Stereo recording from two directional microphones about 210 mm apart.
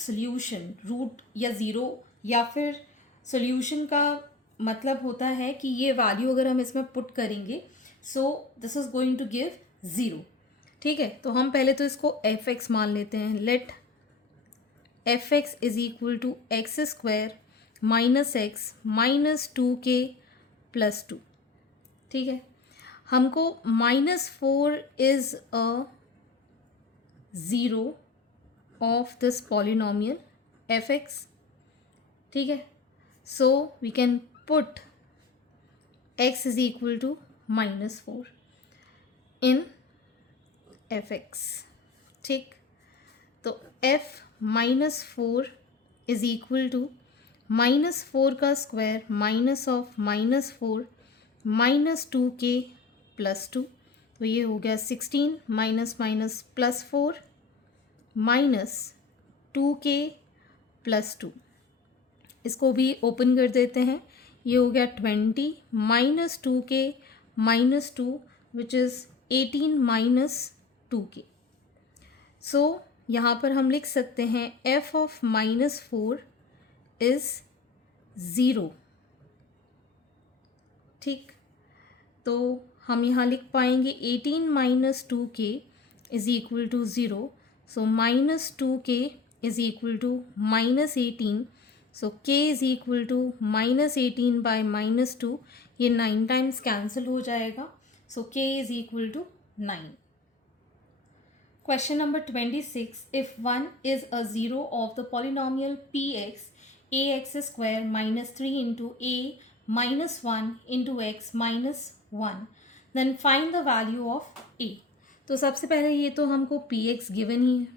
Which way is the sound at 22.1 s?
55° left (ahead or behind).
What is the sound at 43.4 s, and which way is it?
A woman's voice, 50° left (ahead or behind).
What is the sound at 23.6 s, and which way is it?
A woman's voice, 50° left (ahead or behind).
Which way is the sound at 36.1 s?
50° left (ahead or behind).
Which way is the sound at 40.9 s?
50° left (ahead or behind).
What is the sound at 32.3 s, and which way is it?
A woman's voice, 50° left (ahead or behind).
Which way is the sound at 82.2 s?
50° left (ahead or behind).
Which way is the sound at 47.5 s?
50° left (ahead or behind).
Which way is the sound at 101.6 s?
35° left (ahead or behind).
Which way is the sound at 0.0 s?
35° left (ahead or behind).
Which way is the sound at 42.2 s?
50° left (ahead or behind).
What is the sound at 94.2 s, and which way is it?
A woman's voice, 50° left (ahead or behind).